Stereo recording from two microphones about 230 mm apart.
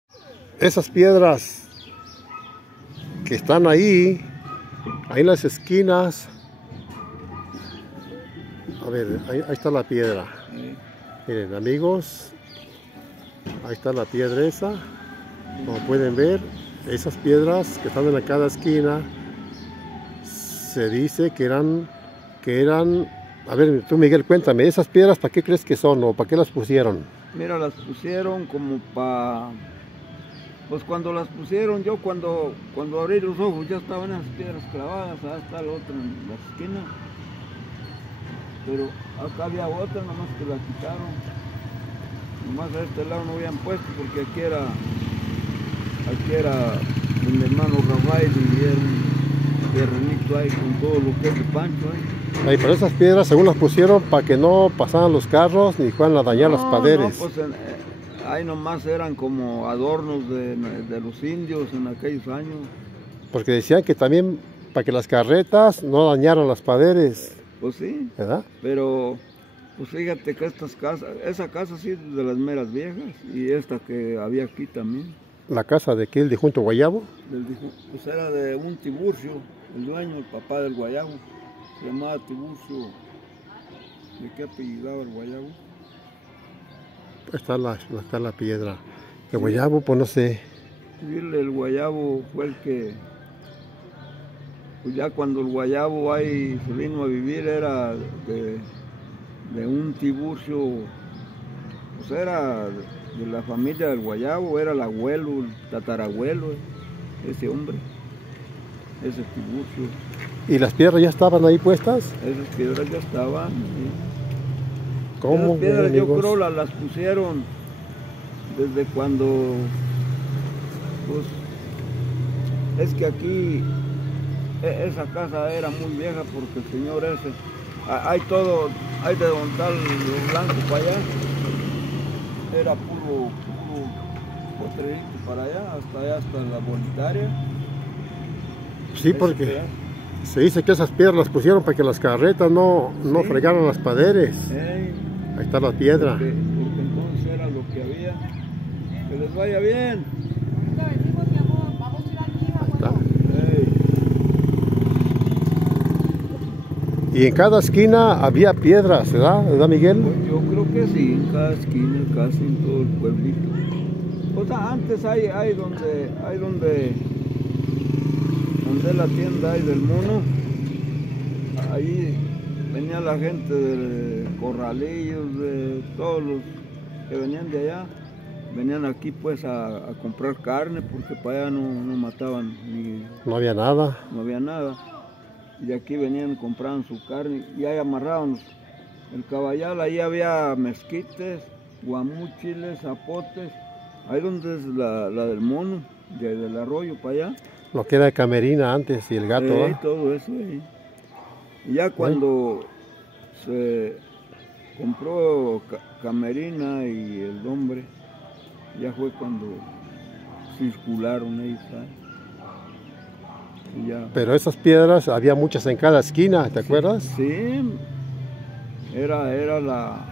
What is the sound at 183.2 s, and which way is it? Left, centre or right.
A man's voice, centre.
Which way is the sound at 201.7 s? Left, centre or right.
Centre.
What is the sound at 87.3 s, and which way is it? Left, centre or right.
Speech, centre.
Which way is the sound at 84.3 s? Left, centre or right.
Right.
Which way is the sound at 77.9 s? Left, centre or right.
Right.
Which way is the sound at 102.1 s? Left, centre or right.
Centre.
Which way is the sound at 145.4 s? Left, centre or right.
Centre.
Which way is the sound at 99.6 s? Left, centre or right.
Centre.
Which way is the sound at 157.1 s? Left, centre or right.
Centre.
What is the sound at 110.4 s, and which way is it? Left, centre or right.
Speech, centre.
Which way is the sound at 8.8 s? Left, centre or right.
Centre.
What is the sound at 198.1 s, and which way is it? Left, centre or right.
Speech, centre.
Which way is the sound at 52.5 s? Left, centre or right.
Centre.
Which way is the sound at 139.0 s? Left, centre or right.
Centre.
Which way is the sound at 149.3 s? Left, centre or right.
Right.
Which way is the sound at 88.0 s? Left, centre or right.
Centre.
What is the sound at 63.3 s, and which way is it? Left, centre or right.
Speech, centre.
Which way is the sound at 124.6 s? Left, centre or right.
Centre.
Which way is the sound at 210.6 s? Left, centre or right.
Centre.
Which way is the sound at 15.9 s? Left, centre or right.
Centre.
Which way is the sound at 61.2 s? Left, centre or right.
Centre.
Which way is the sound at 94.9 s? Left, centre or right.
Centre.